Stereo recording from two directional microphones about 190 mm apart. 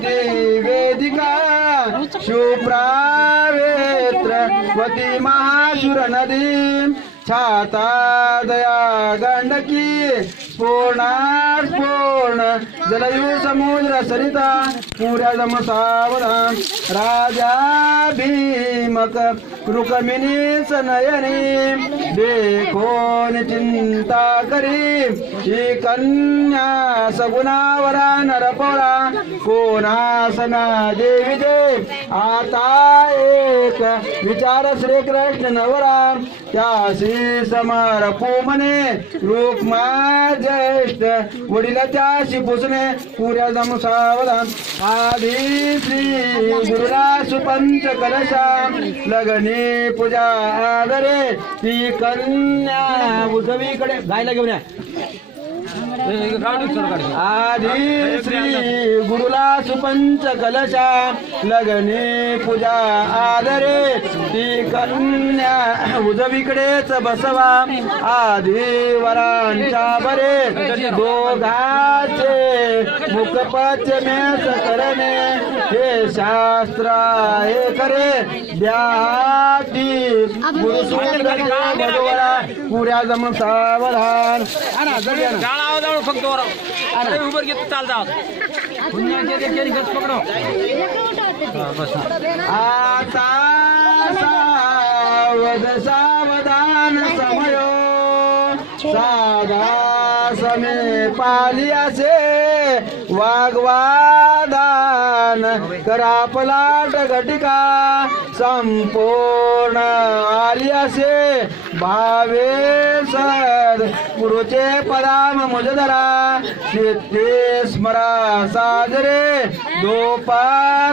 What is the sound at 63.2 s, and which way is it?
Music, 10° right (ahead or behind).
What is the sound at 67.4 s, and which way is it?
Music, 10° right (ahead or behind).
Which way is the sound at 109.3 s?
15° right (ahead or behind).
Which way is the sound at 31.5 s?
30° left (ahead or behind).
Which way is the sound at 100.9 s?
Centre (ahead or behind).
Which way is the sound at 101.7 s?
20° right (ahead or behind).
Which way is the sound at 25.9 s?
15° right (ahead or behind).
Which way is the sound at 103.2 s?
15° right (ahead or behind).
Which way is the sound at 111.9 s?
10° right (ahead or behind).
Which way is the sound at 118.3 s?
10° right (ahead or behind).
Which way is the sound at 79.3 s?
10° right (ahead or behind).